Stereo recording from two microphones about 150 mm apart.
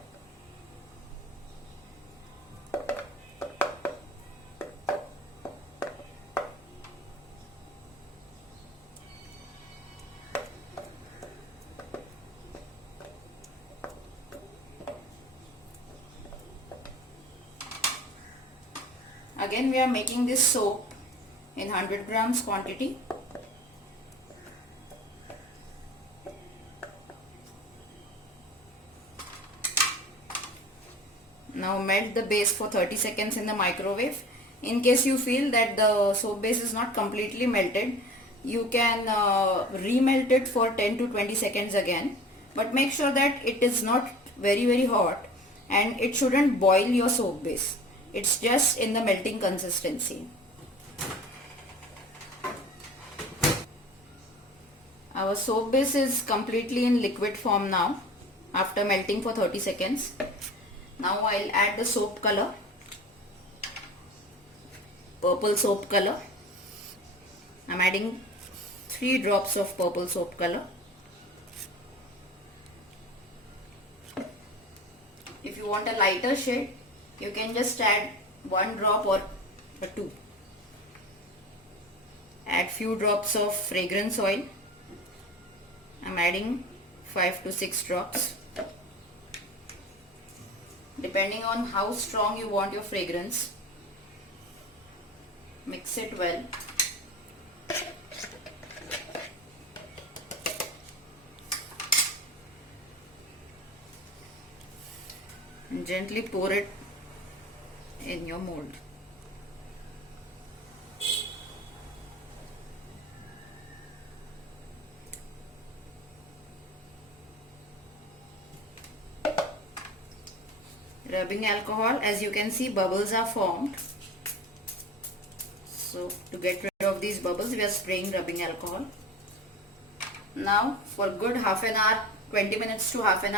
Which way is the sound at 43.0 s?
65° left (ahead or behind).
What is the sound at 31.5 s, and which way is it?
A woman's voice, 65° left (ahead or behind).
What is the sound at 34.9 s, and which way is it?
A woman's voice, 75° left (ahead or behind).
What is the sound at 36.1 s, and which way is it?
Speech, 60° left (ahead or behind).